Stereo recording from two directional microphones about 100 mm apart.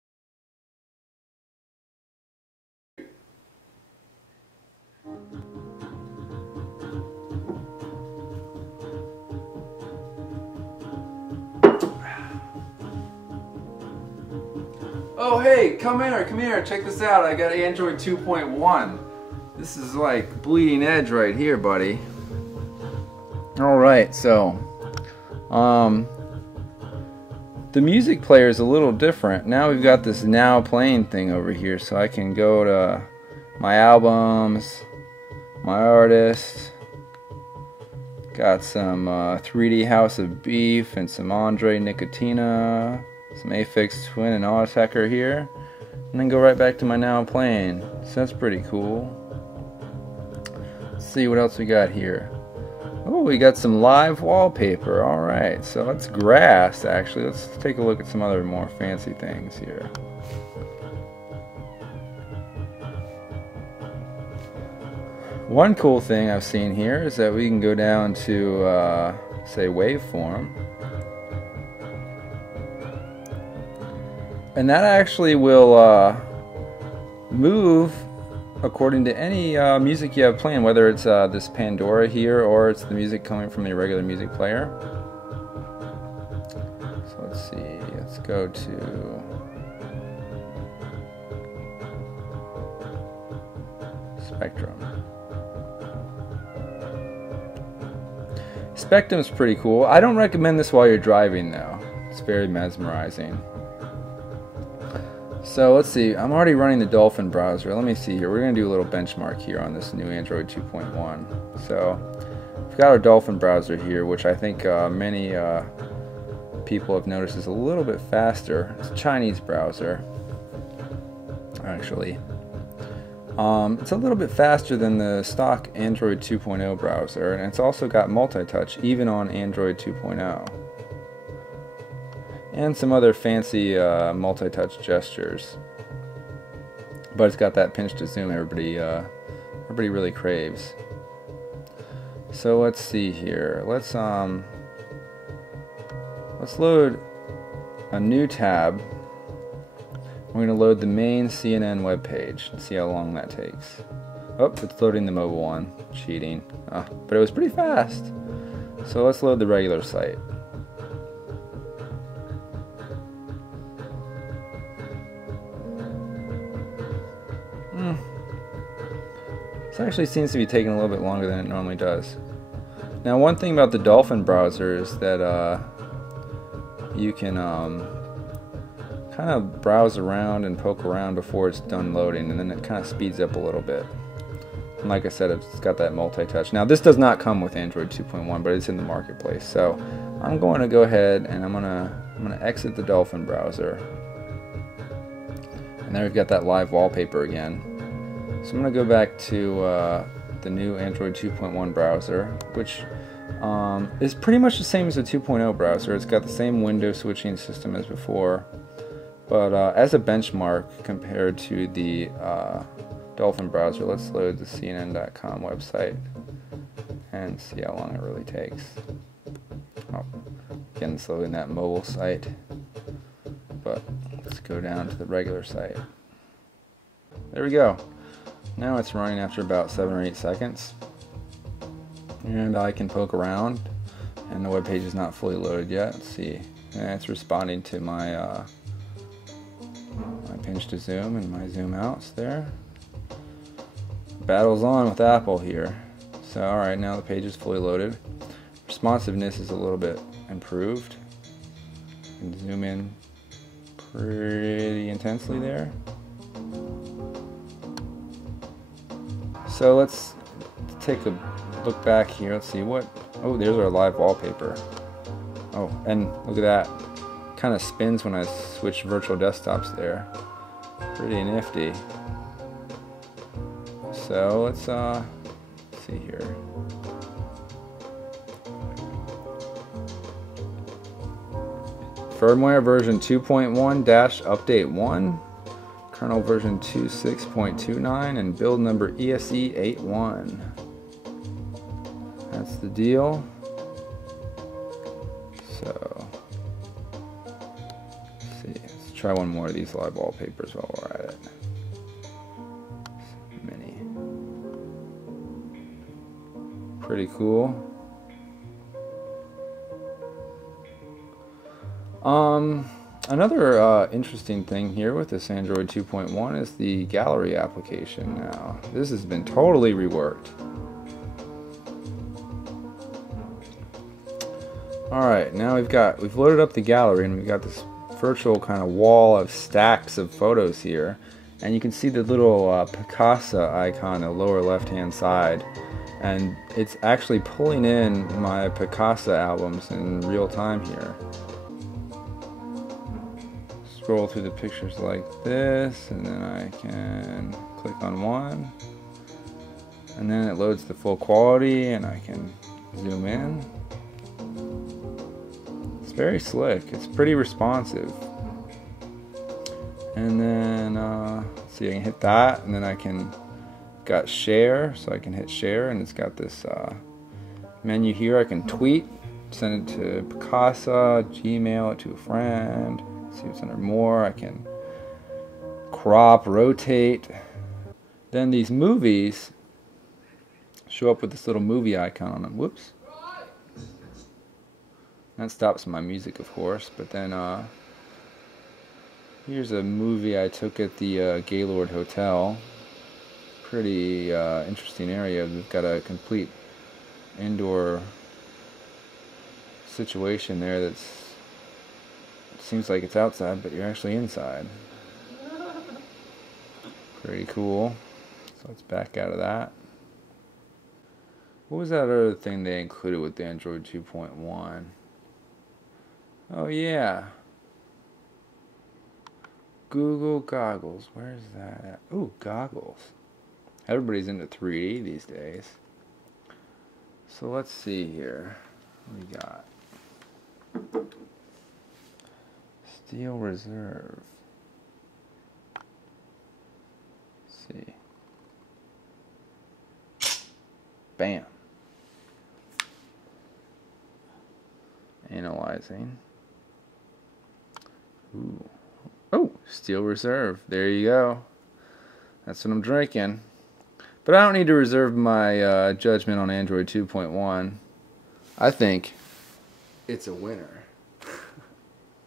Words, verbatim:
Oh hey, come here, come here, check this out. I got Android two point one. This is like bleeding edge right here, buddy. Alright, so um, the music player is a little different. Now we've got this now playing thing over here, so I can go to my albums, my artists. Got some uh, three D House of Beef and some Andre Nicotina. Some Aphex Twin and Attacker here, and then go right back to my now playing. So that's pretty cool. Let's see what else we got here. Oh, we got some live wallpaper. Alright, so that's grass actually. Let's take a look at some other more fancy things here. One cool thing I've seen here is that we can go down to uh, say waveform. And that actually will uh, move according to any uh, music you have playing, whether it's uh, this Pandora here or it's the music coming from a regular music player. So let's see, let's go to Spectrum. Spectrum's pretty cool. I don't recommend this while you're driving though. It's very mesmerizing. So let's see, I'm already running the Dolphin browser. Let me see here. We're going to do a little benchmark here on this new Android two point one. So we've got our Dolphin browser here, which I think uh, many uh, people have noticed is a little bit faster. It's a Chinese browser, actually. Um, it's a little bit faster than the stock Android two point oh browser, and it's also got multi-touch even on Android two point oh. And some other fancy uh, multi-touch gestures, but it's got that pinch to zoom everybody, uh, everybody really craves. So let's see here. Let's um, let's load a new tab. We're going to load the main C N N web page and see how long that takes. Oh, it's loading the mobile one. Cheating, oh, but it was pretty fast. So let's load the regular site. This actually seems to be taking a little bit longer than it normally does. Now, one thing about the Dolphin browser is that uh, you can um, kind of browse around and poke around before it's done loading, and then it kind of speeds up a little bit. And like I said, it's got that multi-touch. Now, this does not come with Android two point one, but it's in the marketplace. So I'm going to go ahead and I'm gonna I'm gonna exit the Dolphin browser, and there we've got that live wallpaper again. So I'm going to go back to uh, the new Android two point one browser, which um, is pretty much the same as the two point oh browser. It's got the same window switching system as before, but uh, as a benchmark compared to the uh, Dolphin browser, let's load the C N N dot com website and see how long it really takes. Oh, again, it's loading that mobile site, but let's go down to the regular site. There we go. Now it's running after about seven or eight seconds, and I can poke around, and the web page is not fully loaded yet. Let's see, and it's responding to my uh, My pinch to zoom and my zoom outs there. Battle's on with Apple here. So alright, now the page is fully loaded. Responsiveness is a little bit improved. You can zoom in pretty intensely there. So let's take a look back here. Let's see what, oh, there's our live wallpaper. Oh, and look at that. Kind of spins when I switch virtual desktops there. Pretty nifty. So let's uh, see here. Firmware version two point one dash update one. Kernel version two point six point two nine and build number E S E eighty-one. That's the deal. So, let's see, let's try one more of these live wallpapers while we're at it. Mini. Pretty cool. Um, another uh, interesting thing here with this Android two point one is the gallery application now. This has been totally reworked. Alright, now we've got, we've loaded up the gallery and we've got this virtual kind of wall of stacks of photos here. And you can see the little uh, Picasa icon in the lower left hand side. And it's actually pulling in my Picasa albums in real time here. Scroll through the pictures like this, and then I can click on one. And then it loads the full quality and I can zoom in. Very slick. It's pretty responsive. And then uh, let's see, I can hit that, and then I can got share, so I can hit share, and it's got this uh, menu here. I can tweet, send it to Picasa, Gmail it to a friend. See what's under more. I can crop, rotate. Then these movies show up with this little movie icon on them. Whoops. That stops my music, of course, but then uh, here's a movie I took at the uh, Gaylord Hotel. Pretty uh, interesting area. We've got a complete indoor situation there that's, it seems like it's outside, but you're actually inside. Pretty cool. So let's back out of that. What was that other thing they included with the Android two point one? Oh yeah, Google Goggles. Where's that at? Ooh, goggles. Everybody's into three D these days. So let's see here. What we got? Steel Reserve. Let's see. Bam. Analyzing. Ooh. Oh, Steel Reserve. There you go. That's what I'm drinking. But I don't need to reserve my uh, judgment on Android two point one. I think it's a winner.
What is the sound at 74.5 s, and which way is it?
Speech, 10° left (ahead or behind).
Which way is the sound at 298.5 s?
10° left (ahead or behind).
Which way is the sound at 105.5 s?
10° left (ahead or behind).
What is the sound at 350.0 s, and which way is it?
Speech, 10° left (ahead or behind).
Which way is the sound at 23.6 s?
15° left (ahead or behind).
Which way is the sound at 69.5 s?
15° left (ahead or behind).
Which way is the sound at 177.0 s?
10° left (ahead or behind).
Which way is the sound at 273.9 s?
10° left (ahead or behind).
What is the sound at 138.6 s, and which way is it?
Speech, 10° left (ahead or behind).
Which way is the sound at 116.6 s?
15° left (ahead or behind).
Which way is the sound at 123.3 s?
10° left (ahead or behind).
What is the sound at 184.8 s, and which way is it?
Speech, 10° left (ahead or behind).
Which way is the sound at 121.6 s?
10° left (ahead or behind).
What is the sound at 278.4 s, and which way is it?
Music, centre (ahead or behind).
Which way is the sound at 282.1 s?
10° left (ahead or behind).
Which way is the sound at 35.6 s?
15° left (ahead or behind).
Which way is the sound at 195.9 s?
10° left (ahead or behind).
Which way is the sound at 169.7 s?
5° left (ahead or behind).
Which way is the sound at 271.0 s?
10° left (ahead or behind).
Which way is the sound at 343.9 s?
10° left (ahead or behind).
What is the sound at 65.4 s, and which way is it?
Speech, 15° left (ahead or behind).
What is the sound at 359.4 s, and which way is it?
Music, 5° left (ahead or behind).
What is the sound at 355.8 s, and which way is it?
Speech, 10° left (ahead or behind).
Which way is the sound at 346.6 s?
10° left (ahead or behind).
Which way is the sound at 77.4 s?
10° left (ahead or behind).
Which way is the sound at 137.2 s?
10° left (ahead or behind).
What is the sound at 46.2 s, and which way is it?
Speech, 15° left (ahead or behind).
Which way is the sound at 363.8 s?
5° left (ahead or behind).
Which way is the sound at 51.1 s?
10° left (ahead or behind).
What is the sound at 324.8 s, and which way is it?
Speech, 10° left (ahead or behind).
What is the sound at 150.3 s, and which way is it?
Speech, 10° left (ahead or behind).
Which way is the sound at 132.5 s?
10° left (ahead or behind).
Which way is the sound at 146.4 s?
10° left (ahead or behind).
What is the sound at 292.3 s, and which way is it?
Speech, 5° left (ahead or behind).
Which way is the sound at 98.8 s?
10° left (ahead or behind).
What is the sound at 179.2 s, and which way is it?
Speech, 10° left (ahead or behind).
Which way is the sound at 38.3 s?
15° left (ahead or behind).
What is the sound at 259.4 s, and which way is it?
Speech, 5° left (ahead or behind).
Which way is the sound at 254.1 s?
10° left (ahead or behind).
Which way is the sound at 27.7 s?
15° left (ahead or behind).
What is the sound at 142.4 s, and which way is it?
Speech, 10° left (ahead or behind).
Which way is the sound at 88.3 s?
10° left (ahead or behind).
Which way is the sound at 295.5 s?
10° left (ahead or behind).